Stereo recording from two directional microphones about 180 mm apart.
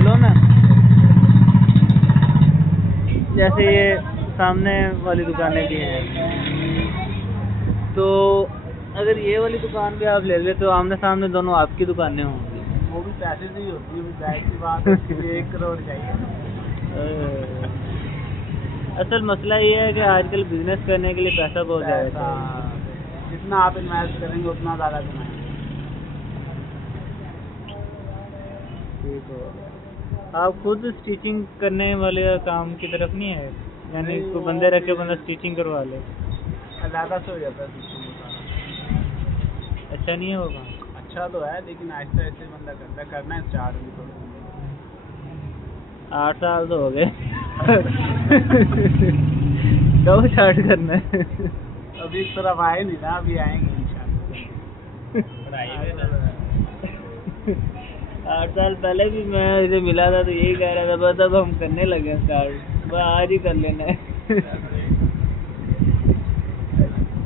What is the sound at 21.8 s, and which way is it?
Speech, 20° left (ahead or behind).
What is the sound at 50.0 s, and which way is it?
Speech, 25° left (ahead or behind).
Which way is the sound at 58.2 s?
40° left (ahead or behind).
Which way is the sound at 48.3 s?
25° left (ahead or behind).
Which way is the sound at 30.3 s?
20° left (ahead or behind).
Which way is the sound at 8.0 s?
Centre (ahead or behind).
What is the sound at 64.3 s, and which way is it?
Speech, 20° left (ahead or behind).